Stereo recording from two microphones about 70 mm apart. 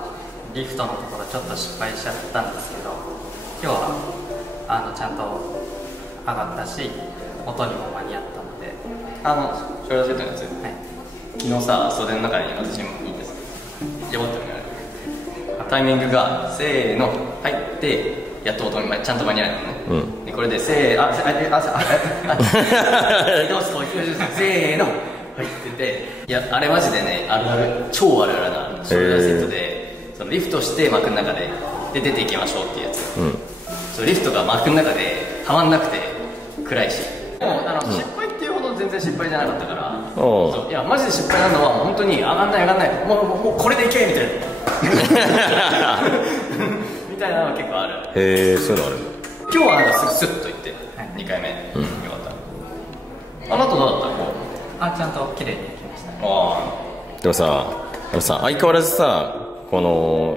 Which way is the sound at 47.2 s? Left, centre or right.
Centre.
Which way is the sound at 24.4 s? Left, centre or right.
Centre.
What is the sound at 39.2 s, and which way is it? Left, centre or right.
Speech, centre.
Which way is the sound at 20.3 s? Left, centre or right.
Centre.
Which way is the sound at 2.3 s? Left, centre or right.
Centre.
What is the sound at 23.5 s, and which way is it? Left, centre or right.
Speech, centre.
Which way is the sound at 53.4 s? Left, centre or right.
Centre.